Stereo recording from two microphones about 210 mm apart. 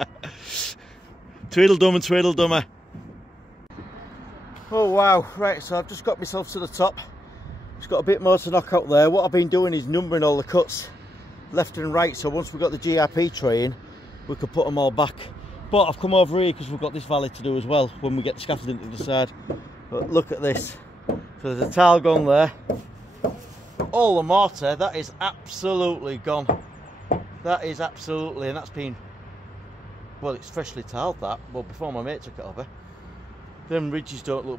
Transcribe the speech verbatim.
Tweedledum and Tweedledummer. Oh wow, right, so I've just got myself to the top. Just got a bit more to knock out there. What I've been doing is numbering all the cuts left and right, so once we've got the G R P tray in, we could put them all back. But I've come over here because we've got this valley to do as well when we get the scaffolding to the side. But look at this. So there's a tile gone there. All the mortar, that is absolutely gone. That is absolutely, and that's been, well, it's freshly tiled that, well, before my mate took it over. Them ridges don't look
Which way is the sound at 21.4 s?
Centre (ahead or behind).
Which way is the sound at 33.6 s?
5° right (ahead or behind).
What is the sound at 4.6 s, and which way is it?
Speech, 15° left (ahead or behind).